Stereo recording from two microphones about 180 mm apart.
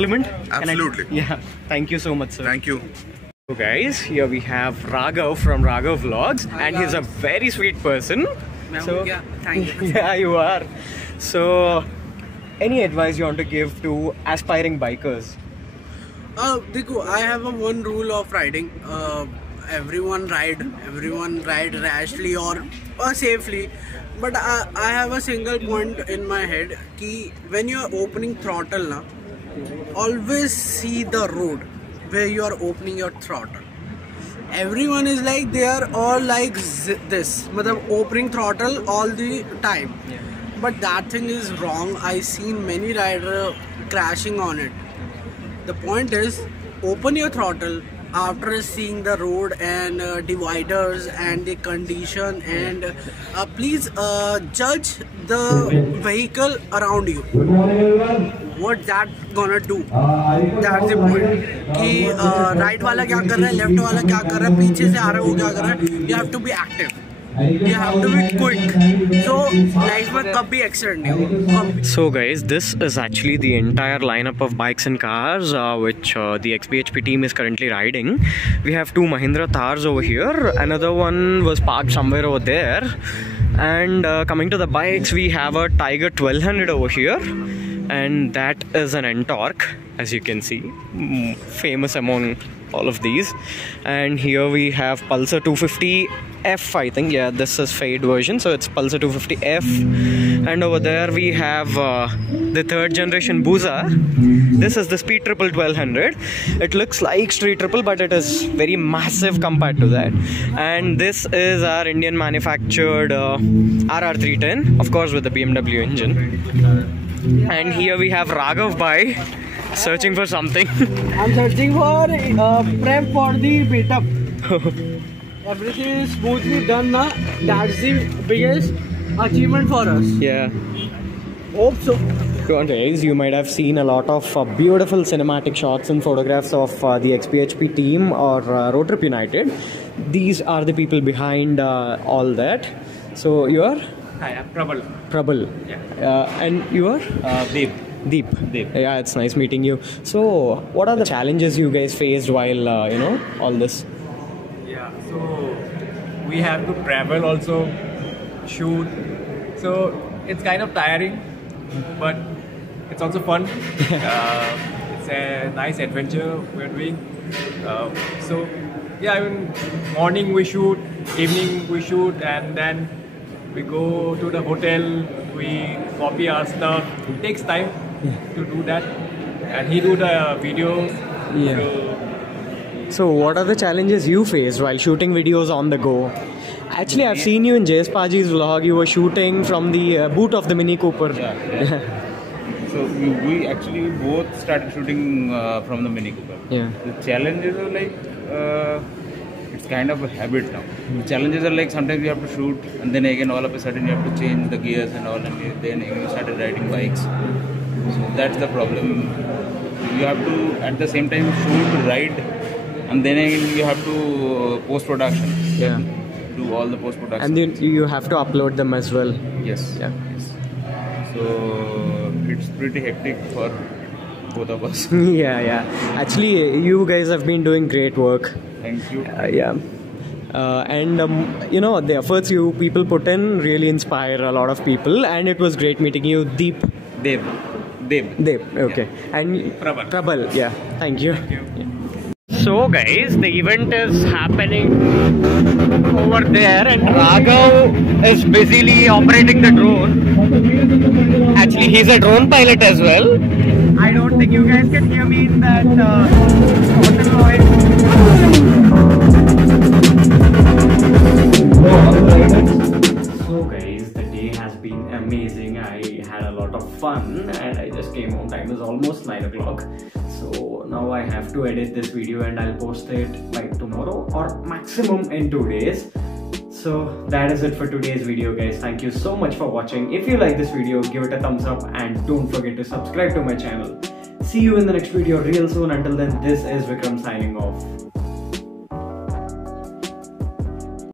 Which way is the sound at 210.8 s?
5° right (ahead or behind).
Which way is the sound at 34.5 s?
15° right (ahead or behind).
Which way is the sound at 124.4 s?
40° right (ahead or behind).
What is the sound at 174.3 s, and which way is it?
Speech, 5° right (ahead or behind).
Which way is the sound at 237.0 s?
5° left (ahead or behind).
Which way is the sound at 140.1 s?
35° left (ahead or behind).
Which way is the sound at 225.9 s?
20° left (ahead or behind).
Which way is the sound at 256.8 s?
Centre (ahead or behind).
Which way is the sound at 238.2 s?
20° left (ahead or behind).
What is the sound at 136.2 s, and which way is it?
Speech, 20° left (ahead or behind).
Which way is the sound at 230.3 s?
35° left (ahead or behind).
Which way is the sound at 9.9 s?
5° left (ahead or behind).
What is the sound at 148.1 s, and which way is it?
Speech, 45° left (ahead or behind).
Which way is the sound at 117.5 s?
25° right (ahead or behind).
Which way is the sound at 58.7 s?
15° right (ahead or behind).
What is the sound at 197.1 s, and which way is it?
A man's voice, 5° right (ahead or behind).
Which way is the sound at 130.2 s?
55° right (ahead or behind).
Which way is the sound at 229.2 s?
15° left (ahead or behind).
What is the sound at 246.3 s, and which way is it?
Speech, 20° right (ahead or behind).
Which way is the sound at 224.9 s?
15° left (ahead or behind).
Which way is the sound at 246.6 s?
45° right (ahead or behind).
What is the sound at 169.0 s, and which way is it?
Speech, centre (ahead or behind).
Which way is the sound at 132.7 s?
35° left (ahead or behind).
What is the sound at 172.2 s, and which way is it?
Speech, centre (ahead or behind).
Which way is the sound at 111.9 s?
20° right (ahead or behind).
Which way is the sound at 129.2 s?
30° right (ahead or behind).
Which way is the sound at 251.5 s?
40° right (ahead or behind).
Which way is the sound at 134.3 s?
25° left (ahead or behind).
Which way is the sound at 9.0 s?
10° right (ahead or behind).